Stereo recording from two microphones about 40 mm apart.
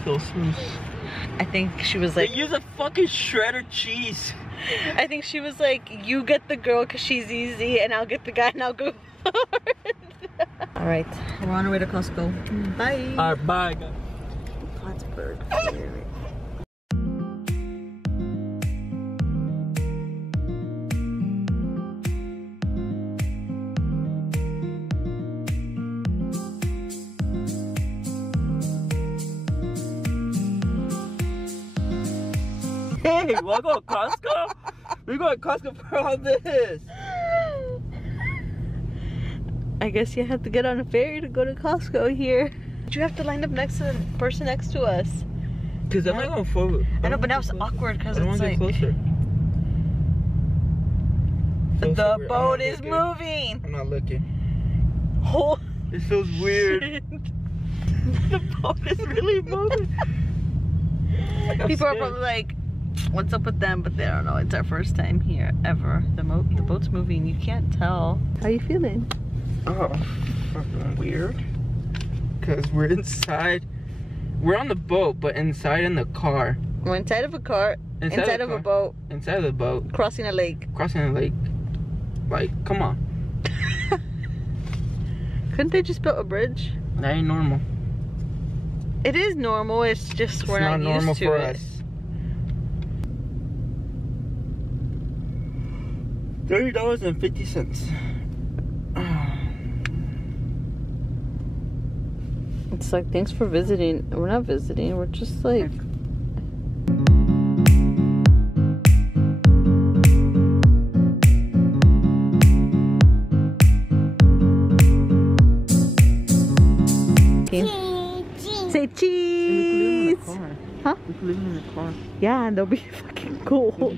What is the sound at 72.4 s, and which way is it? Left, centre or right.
Speech, left.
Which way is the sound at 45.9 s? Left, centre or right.
Left.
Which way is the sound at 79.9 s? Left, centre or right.
Right.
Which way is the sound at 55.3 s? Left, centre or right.
Centre.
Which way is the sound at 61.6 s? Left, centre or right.
Centre.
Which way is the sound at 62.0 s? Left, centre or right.
Centre.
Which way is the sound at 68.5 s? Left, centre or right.
Right.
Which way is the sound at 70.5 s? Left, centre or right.
Centre.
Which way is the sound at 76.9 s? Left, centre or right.
Right.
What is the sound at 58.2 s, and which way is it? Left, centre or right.
Speech, centre.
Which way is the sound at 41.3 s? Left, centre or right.
Centre.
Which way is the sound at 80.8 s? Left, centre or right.
Centre.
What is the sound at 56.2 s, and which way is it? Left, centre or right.
Speech, right.